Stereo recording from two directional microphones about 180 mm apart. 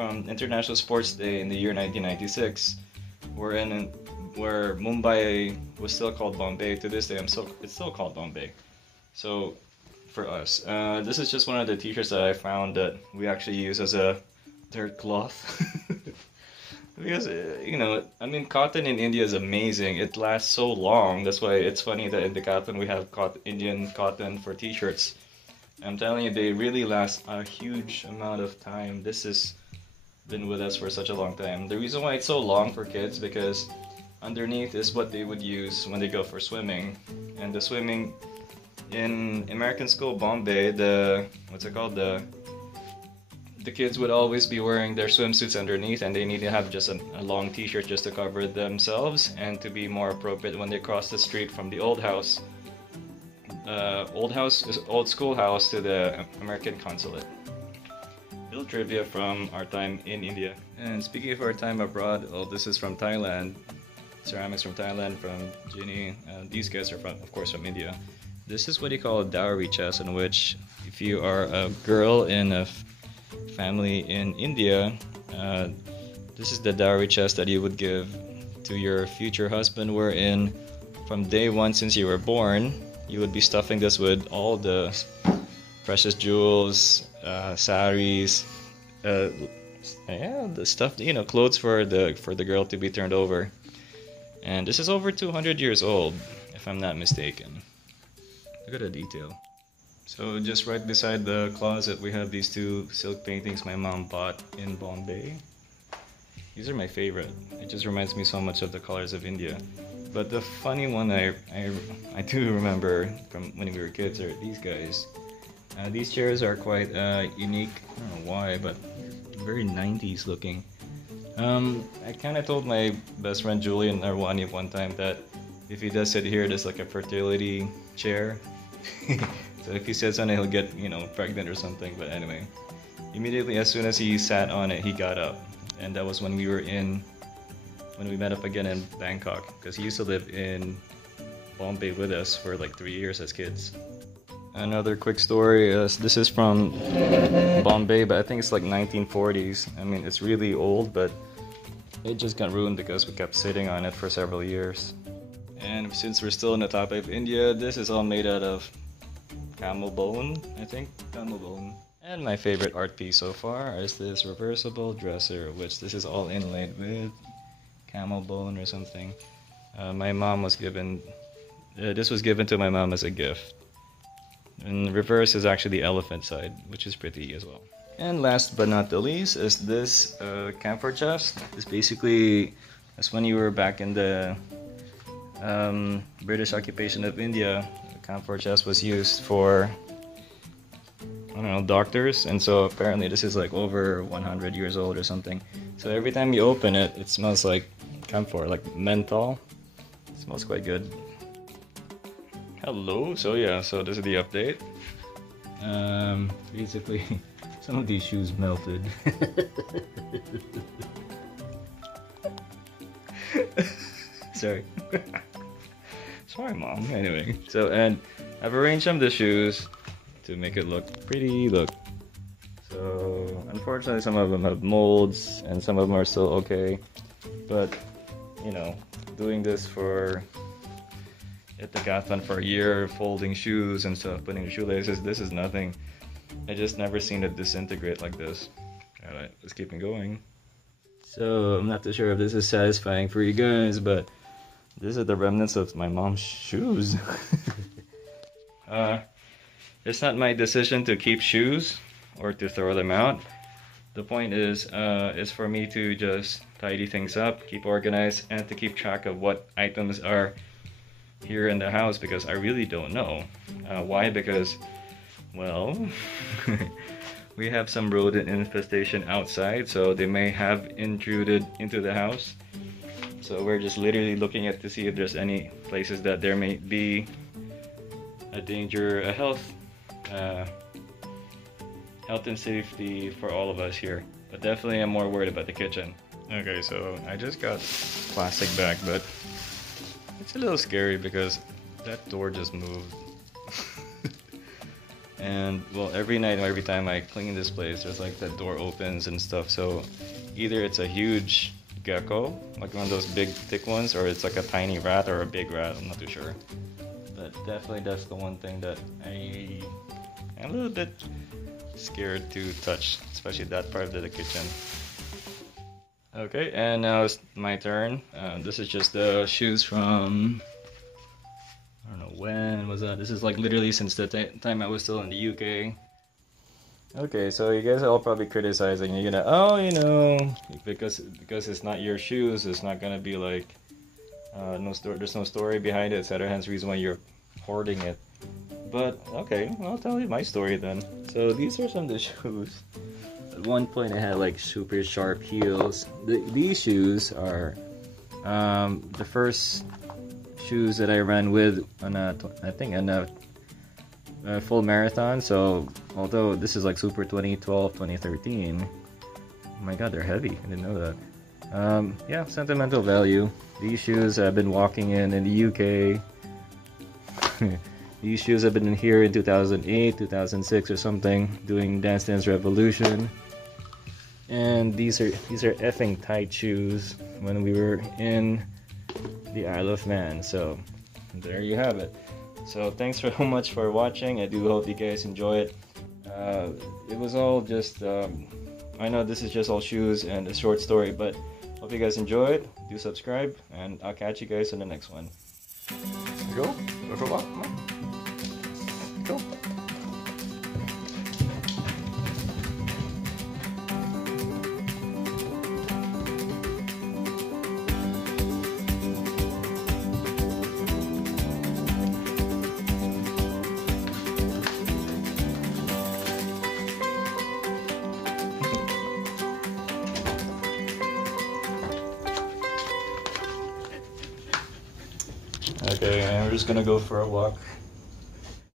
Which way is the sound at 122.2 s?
5° left (ahead or behind).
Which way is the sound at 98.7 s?
10° left (ahead or behind).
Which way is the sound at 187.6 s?
Centre (ahead or behind).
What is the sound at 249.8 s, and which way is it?
Speech, 5° left (ahead or behind).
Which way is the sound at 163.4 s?
15° left (ahead or behind).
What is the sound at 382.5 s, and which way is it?
Speech, centre (ahead or behind).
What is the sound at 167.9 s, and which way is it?
Speech, 15° left (ahead or behind).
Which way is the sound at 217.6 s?
25° left (ahead or behind).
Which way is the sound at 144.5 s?
Centre (ahead or behind).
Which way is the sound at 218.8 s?
5° left (ahead or behind).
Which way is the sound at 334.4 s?
5° left (ahead or behind).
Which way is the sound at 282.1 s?
Centre (ahead or behind).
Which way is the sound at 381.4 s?
20° right (ahead or behind).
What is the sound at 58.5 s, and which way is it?
Speech, 5° right (ahead or behind).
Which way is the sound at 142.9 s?
Centre (ahead or behind).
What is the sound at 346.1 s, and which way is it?
Speech, 20° right (ahead or behind).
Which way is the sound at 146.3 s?
15° right (ahead or behind).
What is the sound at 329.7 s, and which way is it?
Speech, 60° right (ahead or behind).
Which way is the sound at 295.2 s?
5° left (ahead or behind).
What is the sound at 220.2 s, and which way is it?
Speech, 50° left (ahead or behind).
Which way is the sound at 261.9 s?
5° right (ahead or behind).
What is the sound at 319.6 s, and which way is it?
Speech, 35° left (ahead or behind).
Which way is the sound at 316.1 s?
Centre (ahead or behind).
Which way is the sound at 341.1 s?
55° right (ahead or behind).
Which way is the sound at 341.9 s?
25° right (ahead or behind).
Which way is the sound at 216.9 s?
45° left (ahead or behind).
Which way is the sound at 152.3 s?
25° right (ahead or behind).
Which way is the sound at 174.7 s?
Centre (ahead or behind).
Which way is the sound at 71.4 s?
5° left (ahead or behind).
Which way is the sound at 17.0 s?
5° left (ahead or behind).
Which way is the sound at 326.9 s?
10° right (ahead or behind).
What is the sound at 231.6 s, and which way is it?
Speech, centre (ahead or behind).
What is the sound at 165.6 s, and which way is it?
Speech, 15° left (ahead or behind).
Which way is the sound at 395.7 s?
Centre (ahead or behind).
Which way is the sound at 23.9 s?
Centre (ahead or behind).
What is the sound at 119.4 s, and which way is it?
Speech, 25° left (ahead or behind).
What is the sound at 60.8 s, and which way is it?
Speech, 15° left (ahead or behind).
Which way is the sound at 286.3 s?
Centre (ahead or behind).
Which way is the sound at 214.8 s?
20° left (ahead or behind).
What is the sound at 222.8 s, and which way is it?
Speech, 15° left (ahead or behind).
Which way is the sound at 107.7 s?
15° left (ahead or behind).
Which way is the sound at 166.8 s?
15° left (ahead or behind).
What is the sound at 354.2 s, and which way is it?
Speech, 15° right (ahead or behind).